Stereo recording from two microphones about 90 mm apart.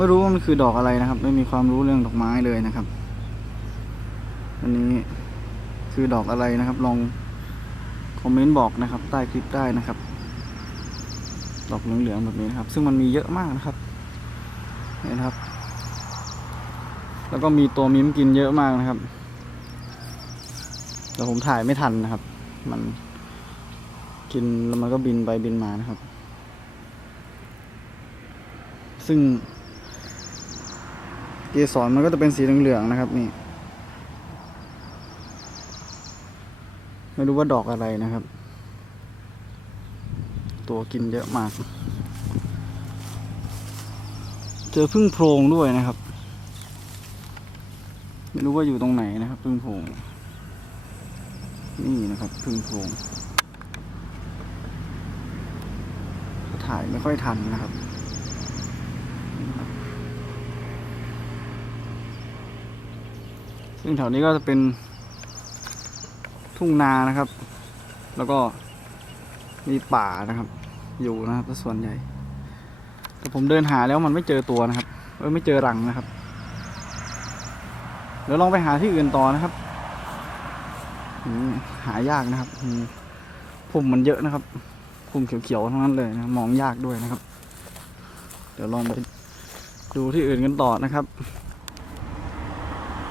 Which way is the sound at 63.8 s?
Centre (ahead or behind).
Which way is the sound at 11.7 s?
Centre (ahead or behind).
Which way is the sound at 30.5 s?
25° right (ahead or behind).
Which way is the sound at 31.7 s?
5° left (ahead or behind).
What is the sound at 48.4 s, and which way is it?
Speech, 5° left (ahead or behind).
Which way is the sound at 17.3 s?
5° left (ahead or behind).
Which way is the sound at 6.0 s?
5° left (ahead or behind).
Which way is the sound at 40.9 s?
Centre (ahead or behind).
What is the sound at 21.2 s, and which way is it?
Speech, 5° left (ahead or behind).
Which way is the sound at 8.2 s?
10° left (ahead or behind).